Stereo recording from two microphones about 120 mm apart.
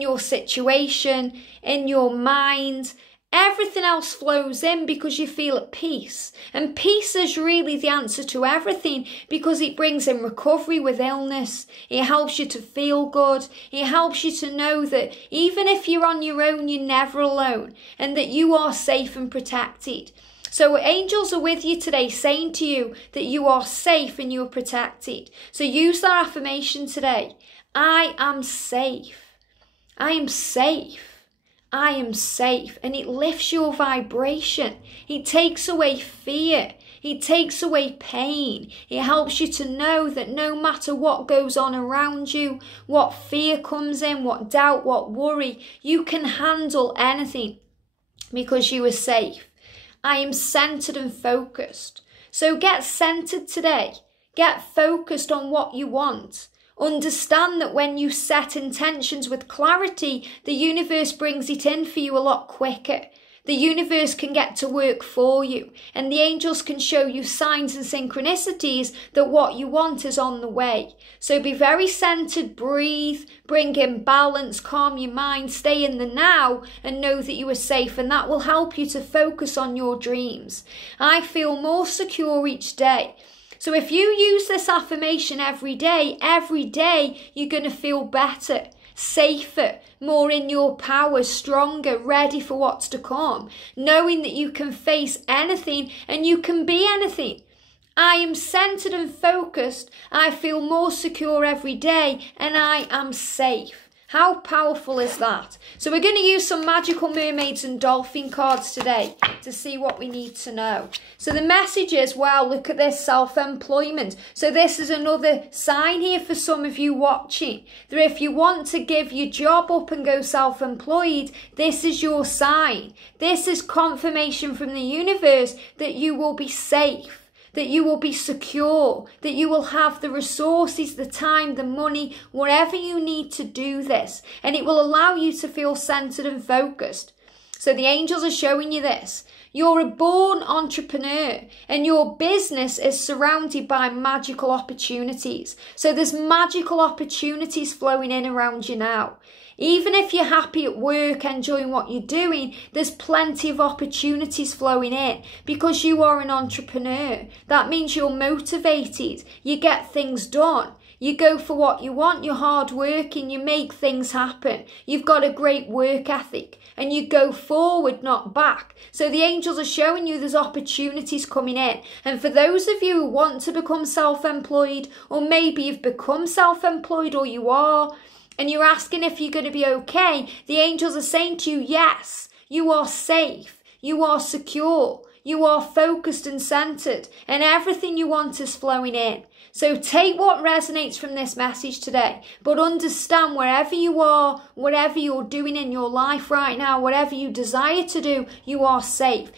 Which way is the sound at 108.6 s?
5° right (ahead or behind).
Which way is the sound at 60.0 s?
50° right (ahead or behind).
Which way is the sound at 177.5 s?
40° right (ahead or behind).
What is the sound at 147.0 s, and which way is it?
Speech, 45° right (ahead or behind).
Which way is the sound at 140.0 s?
25° left (ahead or behind).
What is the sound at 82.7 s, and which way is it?
A woman's voice, 40° right (ahead or behind).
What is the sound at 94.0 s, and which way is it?
A woman's voice, 45° right (ahead or behind).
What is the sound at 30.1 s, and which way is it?
A woman's voice, 30° left (ahead or behind).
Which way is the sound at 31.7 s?
45° right (ahead or behind).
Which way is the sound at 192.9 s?
40° right (ahead or behind).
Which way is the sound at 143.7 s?
45° right (ahead or behind).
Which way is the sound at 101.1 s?
45° right (ahead or behind).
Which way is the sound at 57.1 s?
40° right (ahead or behind).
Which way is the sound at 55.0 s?
25° left (ahead or behind).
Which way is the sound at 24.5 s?
40° right (ahead or behind).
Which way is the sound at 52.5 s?
40° right (ahead or behind).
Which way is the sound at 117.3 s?
40° right (ahead or behind).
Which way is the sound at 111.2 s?
45° right (ahead or behind).